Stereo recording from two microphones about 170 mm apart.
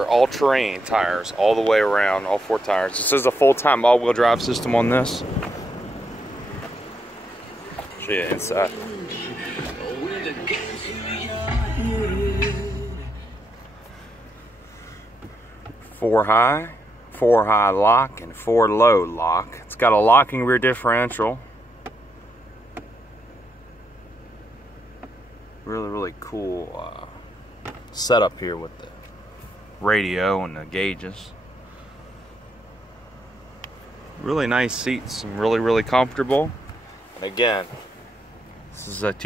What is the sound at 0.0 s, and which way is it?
Speech, centre (ahead or behind).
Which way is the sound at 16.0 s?
10° left (ahead or behind).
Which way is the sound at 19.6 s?
10° left (ahead or behind).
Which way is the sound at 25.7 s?
20° left (ahead or behind).